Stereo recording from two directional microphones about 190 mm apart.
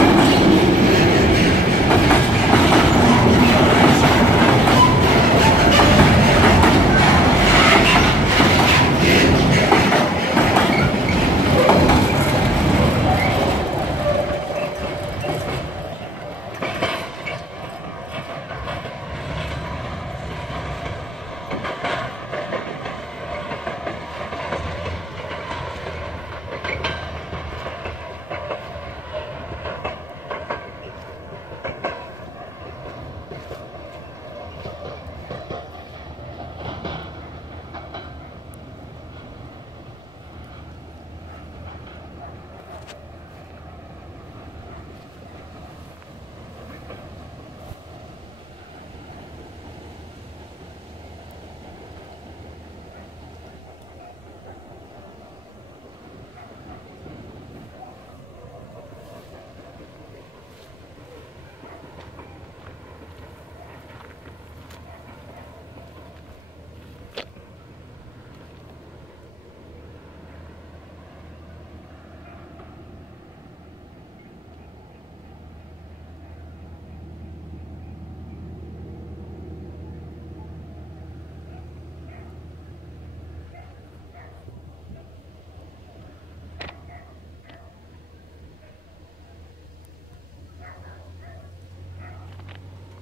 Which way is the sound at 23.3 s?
5° left (ahead or behind).